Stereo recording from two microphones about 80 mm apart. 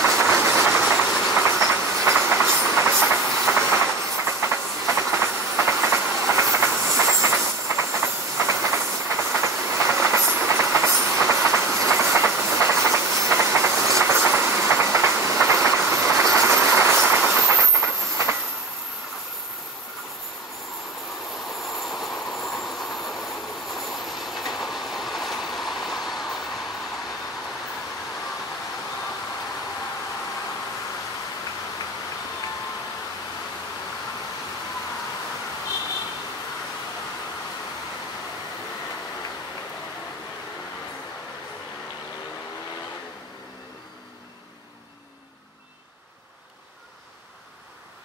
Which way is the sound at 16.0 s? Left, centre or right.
Right.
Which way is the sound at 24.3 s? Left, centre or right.
Centre.